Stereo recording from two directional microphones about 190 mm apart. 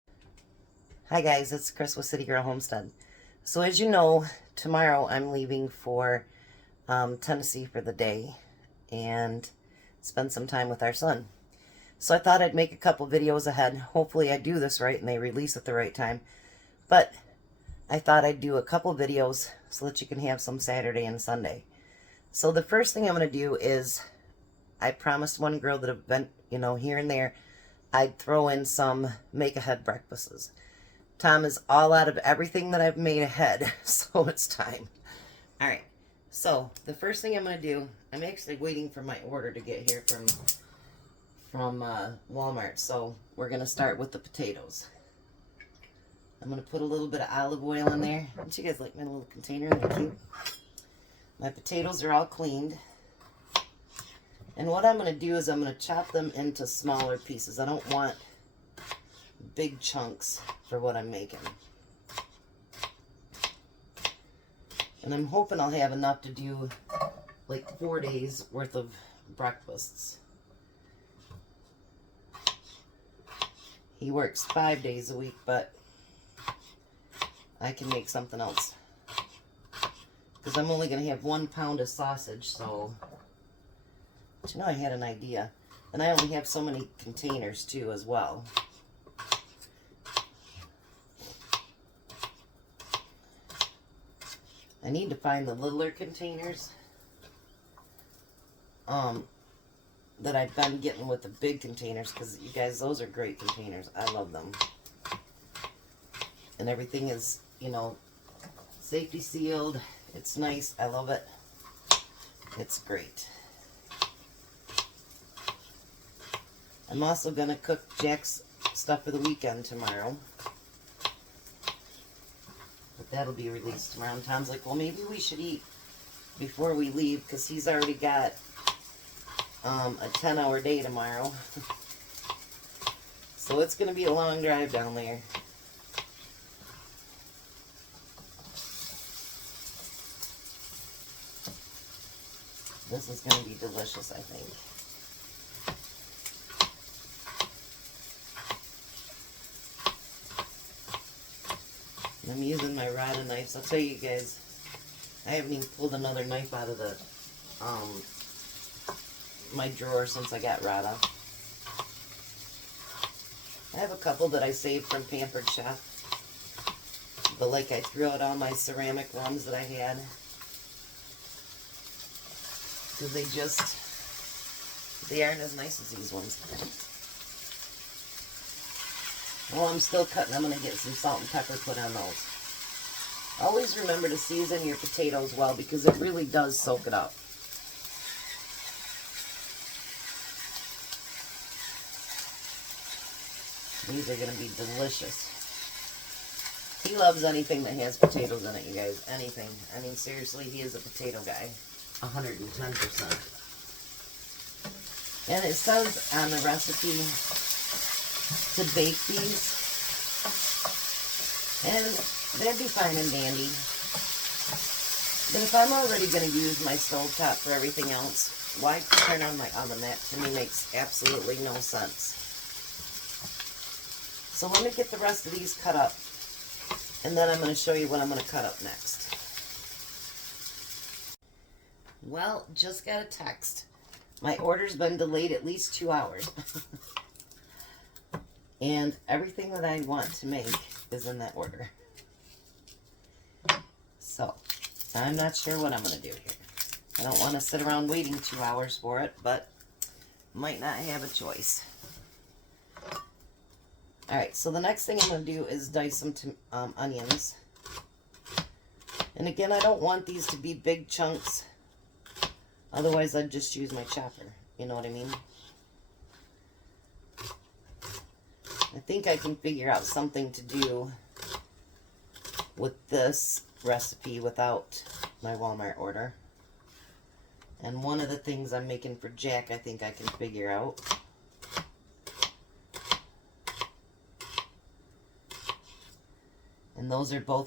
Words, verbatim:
Hi guys, it's Chris with City Girl Homestead. So as you know, tomorrow I'm leaving for um, Tennessee for the day and spend some time with our son. So I thought I'd make a couple videos ahead. Hopefully I do this right and they release at the right time. But I thought I'd do a couple videos so that you can have some Saturday and Sunday. So the first thing I'm going to do is, I promised one girl that have been, you know, here and there, I'd throw in some make-ahead breakfasts. Tom is all out of everything that I've made ahead, so it's time. Alright, so the first thing I'm going to do, I'm actually waiting for my order to get here from, from uh, Walmart, so we're going to start with the potatoes. I'm going to put a little bit of olive oil in there. Don't you guys like my little container? They're cute. My potatoes are all cleaned. And what I'm going to do is I'm going to chop them into smaller pieces. I don't want big chunks for what I'm making. And I'm hoping I'll have enough to do like four days worth of breakfasts. He works five days a week, but I can make something else. Because I'm only going to have one pound of sausage, so... But you know, I had an idea. And I only have so many containers, too, as well. I need to find the littler containers um, that I've been getting with the big containers, because, you guys, those are great containers. I love them. And everything is, you know, safety sealed. It's nice. I love it. It's great. I'm also going to cook Jack's stuff for the weekend tomorrow. But that'll be released tomorrow. And Tom's like, well, maybe we should eat before we leave, because he's already got um, a ten hour day tomorrow. So it's going to be a long drive down there. This is going to be delicious, I think. I'm using my Rada knives. I'll tell you guys, I haven't even pulled another knife out of the um, my drawer since I got Rada. I have a couple that I saved from Pampered Chef, but like I threw out all my ceramic ones that I had because they just they aren't as nice as these ones. While I'm still cutting, I'm going to get some salt and pepper put on those. Always remember to season your potatoes well, because it really does soak it up. These are going to be delicious. He loves anything that has potatoes in it, you guys. Anything. I mean, seriously, he is a potato guy. one hundred ten percent. And it says on the recipe to bake these, and they'd be fine and dandy. But if I'm already going to use my stovetop for everything else, why turn on my oven? That to me makes absolutely no sense. So let me get the rest of these cut up, and then I'm going to show you what I'm going to cut up next. Well, just got a text. My order's been delayed at least two hours. And everything that I want to make is in that order. So, I'm not sure what I'm going to do here. I don't want to sit around waiting two hours for it, but might not have a choice. Alright, so the next thing I'm going to do is dice some um, onions. And again, I don't want these to be big chunks. Otherwise, I'd just use my chopper. You know what I mean? I think I can figure out something to do with this recipe without my Walmart order. And one of the things I'm making for Jack, I think I can figure out. And those are both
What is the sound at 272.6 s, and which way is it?
Speech, 35° left (ahead or behind).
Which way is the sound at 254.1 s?
30° left (ahead or behind).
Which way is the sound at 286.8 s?
30° left (ahead or behind).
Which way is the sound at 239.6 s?
30° left (ahead or behind).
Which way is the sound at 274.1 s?
35° left (ahead or behind).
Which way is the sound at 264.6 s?
35° left (ahead or behind).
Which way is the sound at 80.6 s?
35° left (ahead or behind).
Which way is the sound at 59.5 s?
35° left (ahead or behind).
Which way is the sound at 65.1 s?
35° left (ahead or behind).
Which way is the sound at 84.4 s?
35° left (ahead or behind).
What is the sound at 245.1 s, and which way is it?
Speech, 35° left (ahead or behind).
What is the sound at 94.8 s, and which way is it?
Speech, 35° left (ahead or behind).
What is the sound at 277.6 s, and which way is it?
Speech, 30° left (ahead or behind).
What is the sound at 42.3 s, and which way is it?
Speech, 35° left (ahead or behind).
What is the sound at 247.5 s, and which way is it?
Speech, 30° left (ahead or behind).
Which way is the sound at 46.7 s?
35° left (ahead or behind).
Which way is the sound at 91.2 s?
30° left (ahead or behind).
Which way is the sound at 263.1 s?
35° left (ahead or behind).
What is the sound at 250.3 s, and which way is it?
Speech, 15° left (ahead or behind).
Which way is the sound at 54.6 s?
30° left (ahead or behind).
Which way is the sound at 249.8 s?
40° left (ahead or behind).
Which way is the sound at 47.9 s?
30° left (ahead or behind).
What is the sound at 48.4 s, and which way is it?
Speech, 35° left (ahead or behind).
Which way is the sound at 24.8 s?
15° left (ahead or behind).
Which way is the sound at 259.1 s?
35° left (ahead or behind).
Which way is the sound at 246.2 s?
5° right (ahead or behind).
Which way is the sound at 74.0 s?
30° left (ahead or behind).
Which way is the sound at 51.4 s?
35° left (ahead or behind).